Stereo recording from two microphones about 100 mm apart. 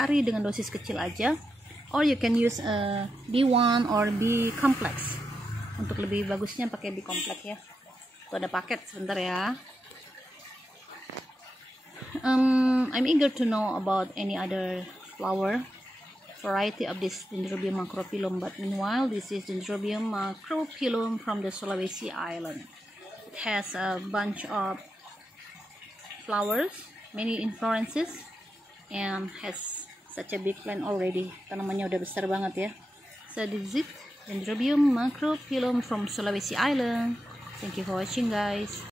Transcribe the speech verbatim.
hari dengan dosis kecil aja, or you can use uh, B one or B complex. Untuk lebih bagusnya pakai B complex ya. Tuh ada paket, sebentar ya. um, I'm eager to know about any other flower variety of this Dendrobium macrophyllum, but meanwhile this is Dendrobium macrophyllum from the Sulawesi Island. It has a bunch of flowers, many inflorescences, and has such a big plant already. Tanamannya udah besar banget ya. So this is it, Dendrobium macrophyllum from Sulawesi Island. Thank you for watching, guys.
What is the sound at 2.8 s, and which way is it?
Speech, 75° right (ahead or behind).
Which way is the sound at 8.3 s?
Centre (ahead or behind).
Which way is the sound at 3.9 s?
30° right (ahead or behind).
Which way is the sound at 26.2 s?
15° right (ahead or behind).